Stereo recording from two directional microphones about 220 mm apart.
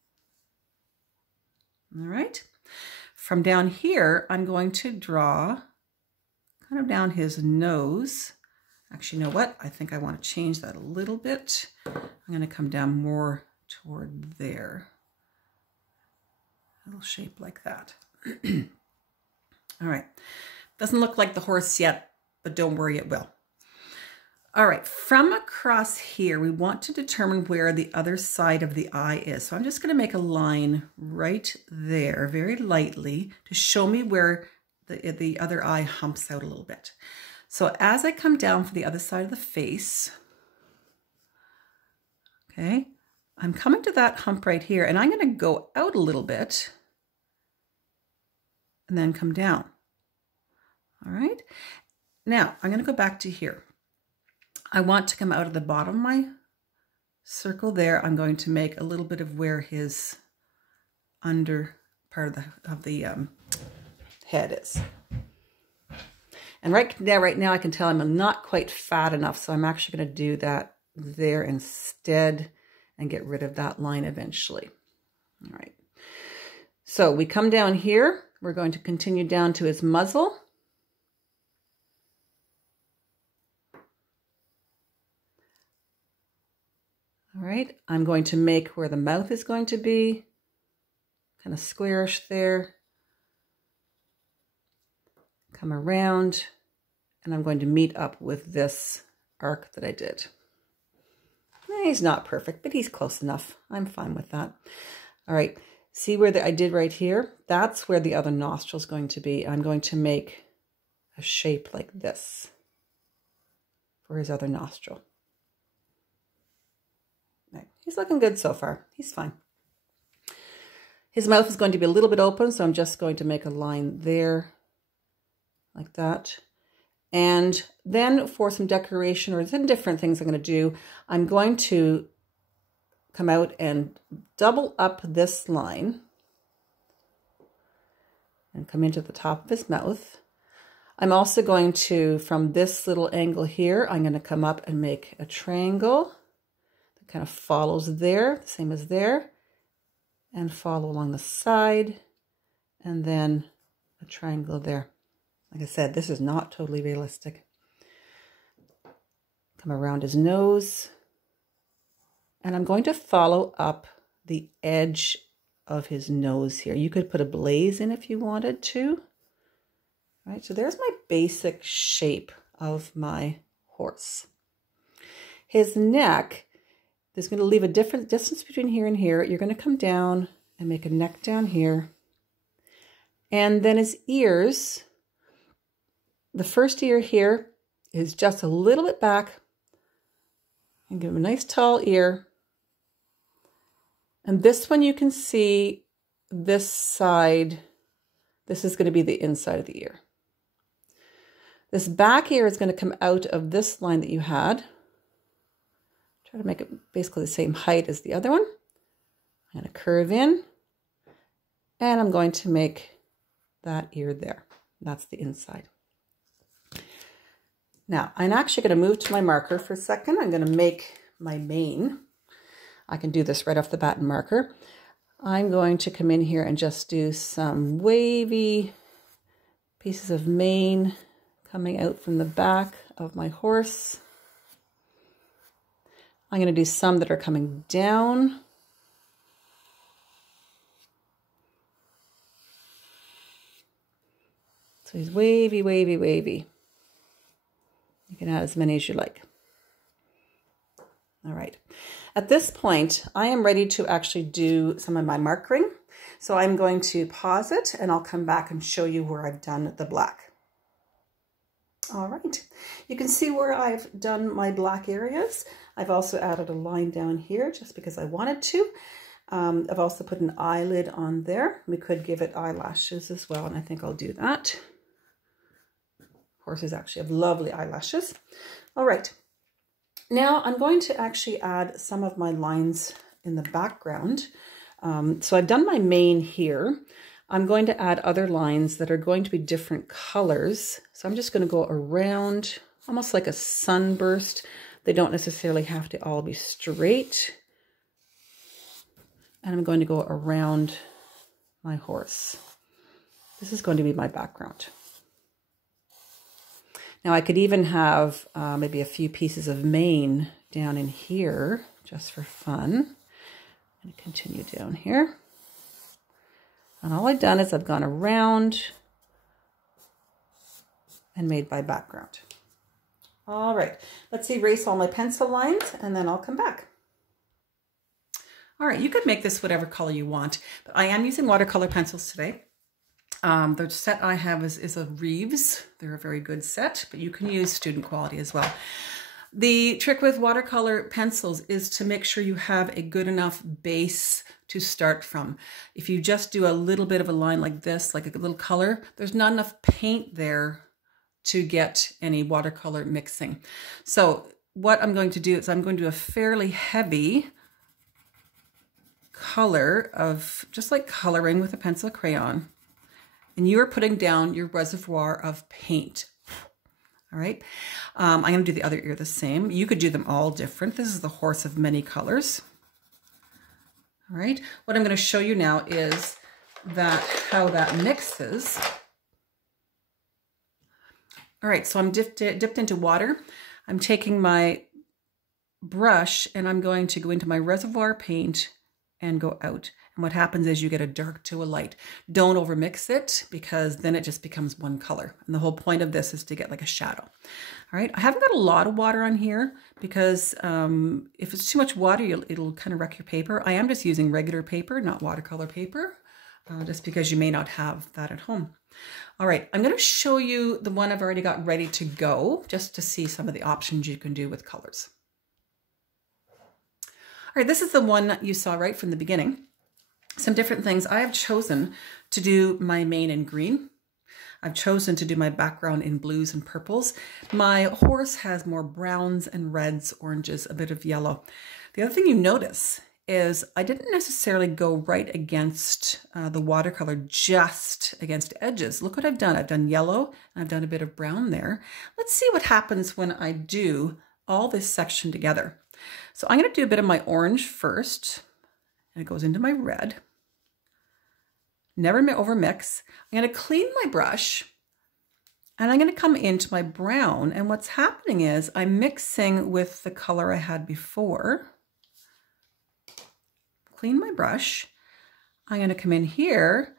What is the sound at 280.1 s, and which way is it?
Speech, 15° right (ahead or behind).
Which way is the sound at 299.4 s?
Centre (ahead or behind).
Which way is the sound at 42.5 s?
50° right (ahead or behind).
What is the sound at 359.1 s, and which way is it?
Speech, 50° right (ahead or behind).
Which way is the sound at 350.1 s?
50° right (ahead or behind).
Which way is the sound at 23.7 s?
50° right (ahead or behind).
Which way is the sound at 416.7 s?
50° right (ahead or behind).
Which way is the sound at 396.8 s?
50° right (ahead or behind).